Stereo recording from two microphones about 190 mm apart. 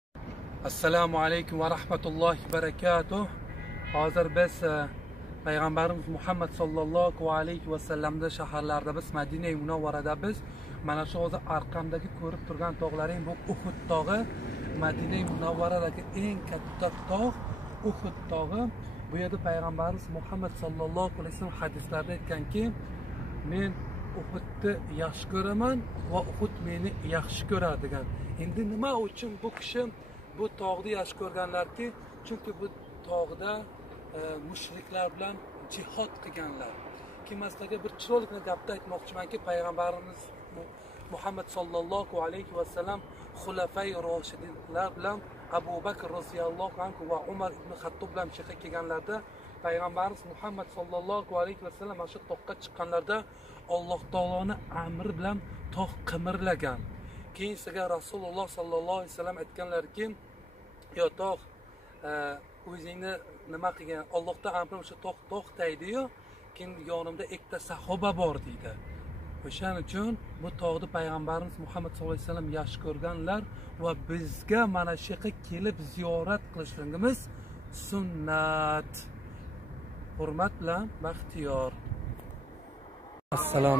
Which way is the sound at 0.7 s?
Centre (ahead or behind).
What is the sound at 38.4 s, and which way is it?
Speech, 10° left (ahead or behind).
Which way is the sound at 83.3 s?
10° right (ahead or behind).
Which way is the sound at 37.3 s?
40° left (ahead or behind).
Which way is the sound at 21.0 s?
10° right (ahead or behind).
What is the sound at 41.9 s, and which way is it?
Speech, centre (ahead or behind).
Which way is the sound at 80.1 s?
10° right (ahead or behind).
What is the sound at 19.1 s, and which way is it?
Speech, 25° right (ahead or behind).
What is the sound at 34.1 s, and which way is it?
Speech, 35° left (ahead or behind).